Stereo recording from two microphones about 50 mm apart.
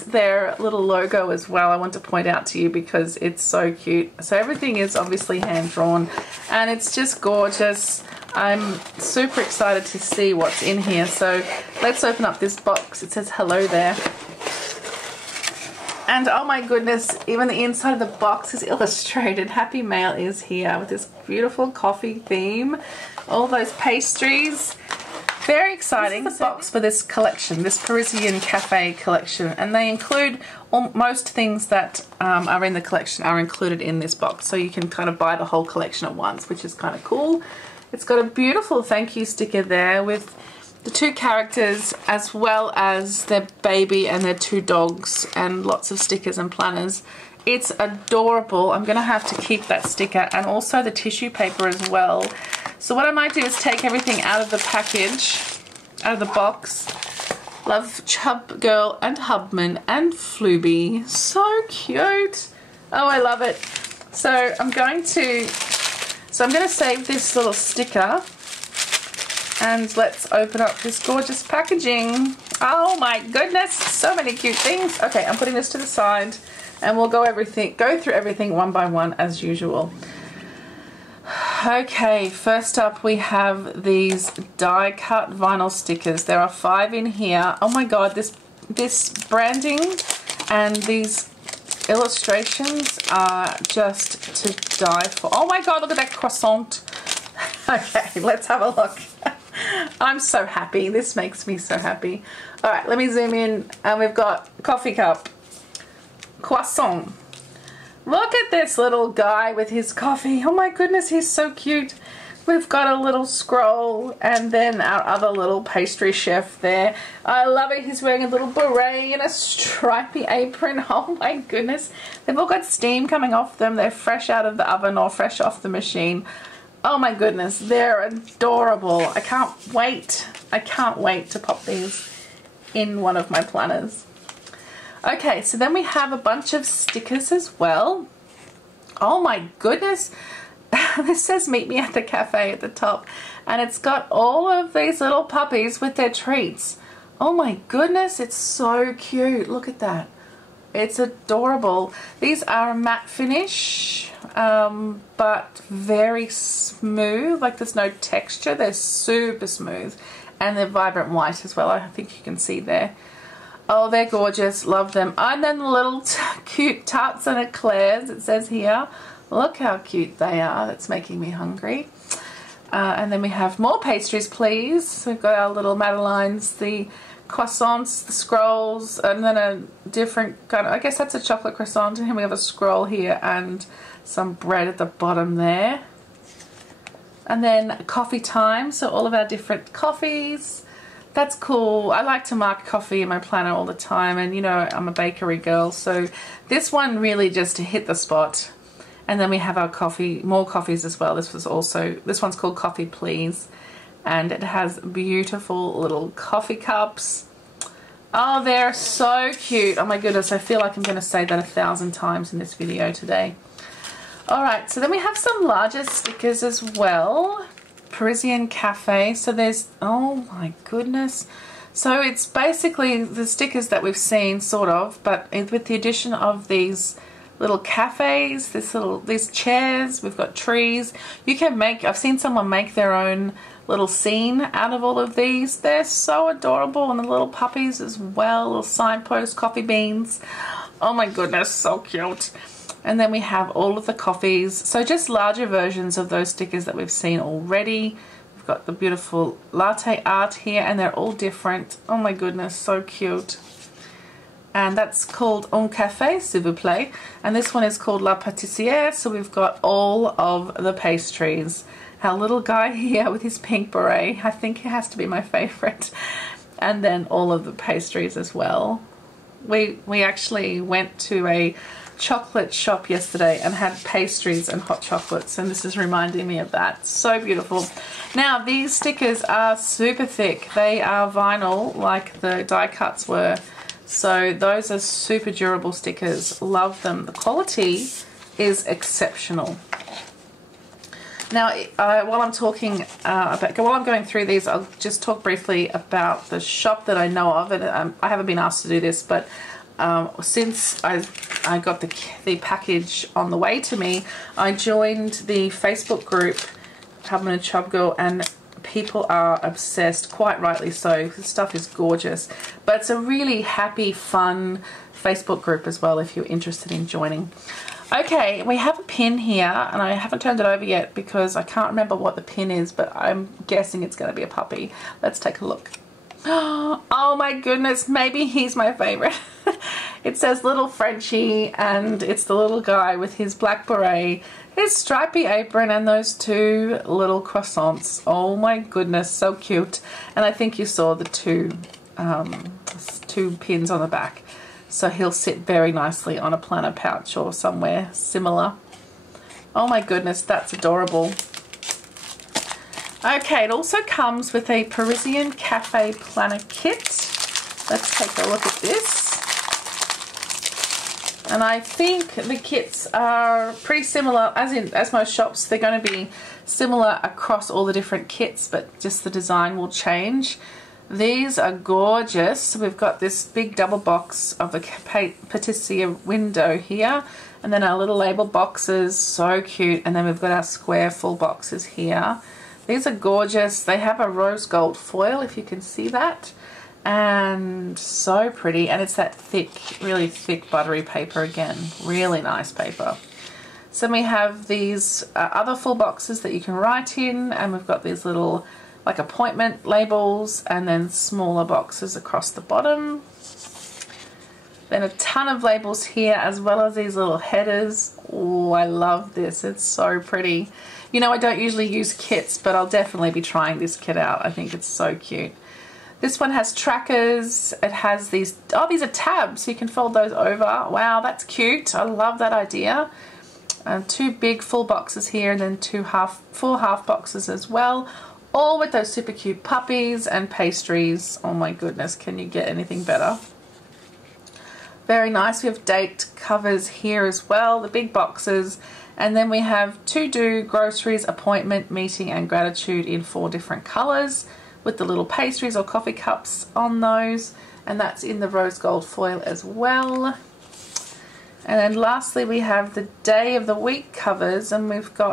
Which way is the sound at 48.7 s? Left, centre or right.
Centre.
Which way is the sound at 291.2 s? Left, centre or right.
Left.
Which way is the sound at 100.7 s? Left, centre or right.
Centre.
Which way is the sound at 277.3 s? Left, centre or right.
Centre.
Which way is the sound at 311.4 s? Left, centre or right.
Centre.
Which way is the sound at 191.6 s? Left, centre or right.
Centre.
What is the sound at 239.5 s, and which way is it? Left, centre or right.
Speech, centre.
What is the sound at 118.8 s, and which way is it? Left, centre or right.
Speech, left.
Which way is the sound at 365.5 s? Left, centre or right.
Centre.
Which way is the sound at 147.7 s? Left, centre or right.
Centre.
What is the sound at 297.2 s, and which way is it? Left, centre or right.
Speech, centre.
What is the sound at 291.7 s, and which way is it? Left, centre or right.
Speech, centre.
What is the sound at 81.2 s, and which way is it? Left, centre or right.
Speech, centre.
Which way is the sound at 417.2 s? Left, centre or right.
Centre.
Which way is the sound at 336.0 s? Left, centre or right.
Centre.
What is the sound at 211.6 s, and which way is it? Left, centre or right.
Speech, left.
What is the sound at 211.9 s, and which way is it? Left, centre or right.
A woman's voice, centre.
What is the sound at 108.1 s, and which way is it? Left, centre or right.
Speech, centre.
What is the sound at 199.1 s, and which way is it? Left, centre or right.
A woman's voice, centre.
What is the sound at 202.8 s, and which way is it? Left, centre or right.
A woman's voice, left.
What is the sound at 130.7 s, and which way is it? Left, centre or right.
Speech, centre.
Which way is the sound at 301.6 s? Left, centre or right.
Centre.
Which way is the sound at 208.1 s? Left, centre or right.
Centre.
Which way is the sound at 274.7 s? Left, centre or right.
Left.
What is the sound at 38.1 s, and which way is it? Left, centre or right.
Speech, centre.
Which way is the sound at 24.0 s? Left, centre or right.
Centre.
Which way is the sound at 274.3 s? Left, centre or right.
Left.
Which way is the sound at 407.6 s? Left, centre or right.
Centre.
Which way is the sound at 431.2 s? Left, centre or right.
Left.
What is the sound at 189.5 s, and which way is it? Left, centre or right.
Speech, centre.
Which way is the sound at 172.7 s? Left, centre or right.
Centre.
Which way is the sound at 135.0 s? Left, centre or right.
Left.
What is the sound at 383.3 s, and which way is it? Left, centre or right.
Speech, centre.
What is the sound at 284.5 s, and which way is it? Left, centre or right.
Speech, centre.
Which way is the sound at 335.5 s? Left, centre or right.
Centre.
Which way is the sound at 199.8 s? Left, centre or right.
Centre.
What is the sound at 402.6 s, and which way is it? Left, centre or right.
Speech, centre.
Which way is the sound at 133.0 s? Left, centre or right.
Left.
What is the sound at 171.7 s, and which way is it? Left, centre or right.
Speech, centre.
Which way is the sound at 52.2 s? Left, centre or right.
Centre.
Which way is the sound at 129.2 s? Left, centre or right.
Centre.